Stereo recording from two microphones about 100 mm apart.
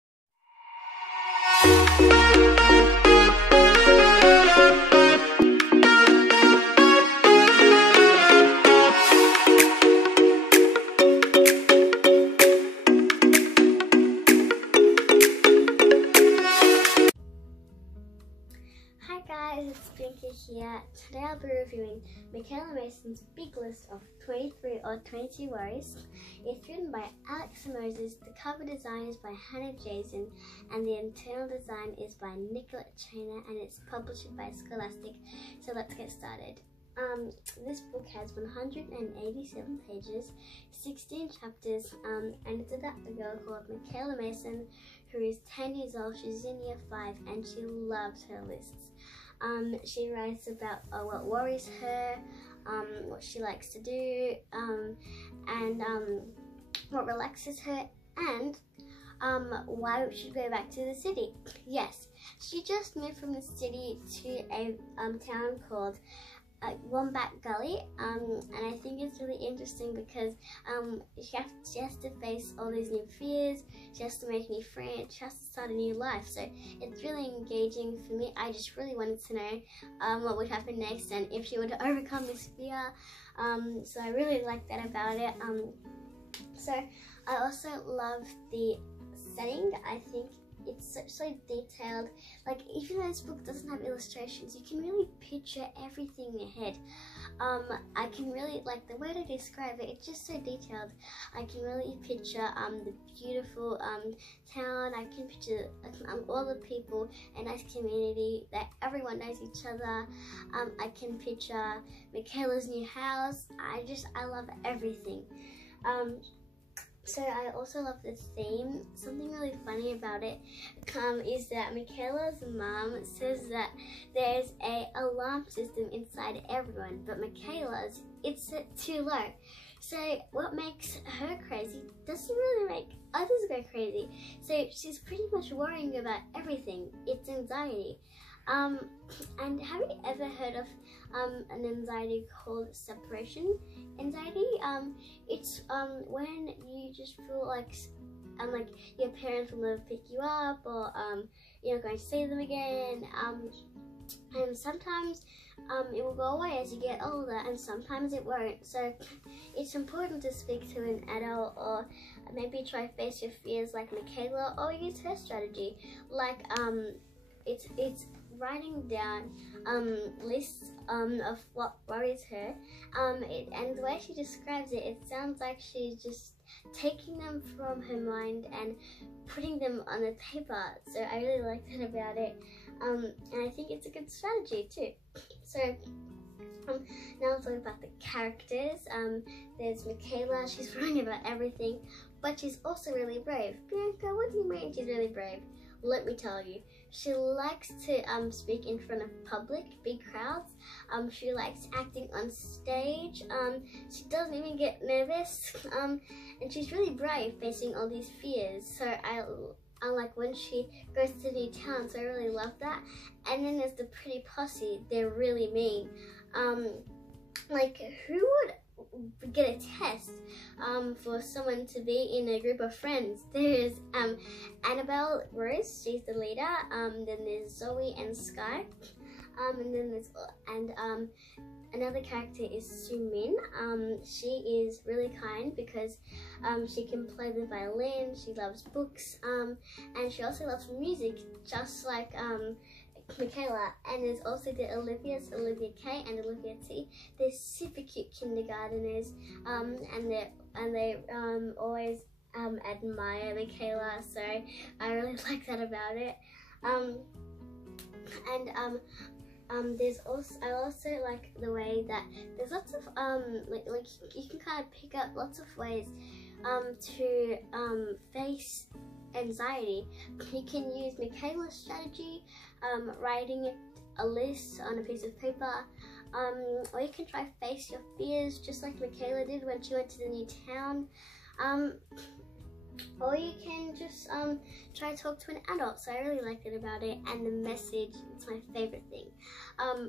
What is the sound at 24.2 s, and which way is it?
A child's voice, 10° right (ahead or behind).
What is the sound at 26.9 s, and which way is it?
A woman's voice, 10° left (ahead or behind).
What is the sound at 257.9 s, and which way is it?
A child's voice, centre (ahead or behind).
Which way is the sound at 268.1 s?
5° left (ahead or behind).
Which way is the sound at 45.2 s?
Centre (ahead or behind).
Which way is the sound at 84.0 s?
15° right (ahead or behind).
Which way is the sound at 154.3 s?
Centre (ahead or behind).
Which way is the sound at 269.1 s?
Centre (ahead or behind).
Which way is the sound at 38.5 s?
10° left (ahead or behind).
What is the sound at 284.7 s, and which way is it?
Speech, 5° left (ahead or behind).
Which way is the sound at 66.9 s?
Centre (ahead or behind).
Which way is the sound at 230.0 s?
Centre (ahead or behind).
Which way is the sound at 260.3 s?
Centre (ahead or behind).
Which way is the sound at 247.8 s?
Centre (ahead or behind).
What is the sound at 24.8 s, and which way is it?
A woman's voice, 10° left (ahead or behind).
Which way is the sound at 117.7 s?
5° left (ahead or behind).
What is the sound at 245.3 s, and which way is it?
Music, centre (ahead or behind).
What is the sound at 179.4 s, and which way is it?
A child's voice, 5° left (ahead or behind).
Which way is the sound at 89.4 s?
10° right (ahead or behind).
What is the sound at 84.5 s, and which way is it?
A child's voice, centre (ahead or behind).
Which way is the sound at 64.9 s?
15° right (ahead or behind).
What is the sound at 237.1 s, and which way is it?
Speech, centre (ahead or behind).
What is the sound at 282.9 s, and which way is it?
Music, 15° right (ahead or behind).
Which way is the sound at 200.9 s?
5° left (ahead or behind).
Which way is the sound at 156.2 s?
Centre (ahead or behind).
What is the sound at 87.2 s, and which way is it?
A child's voice, centre (ahead or behind).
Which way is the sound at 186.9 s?
5° right (ahead or behind).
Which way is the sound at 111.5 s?
5° left (ahead or behind).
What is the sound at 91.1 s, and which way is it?
Speech, 5° left (ahead or behind).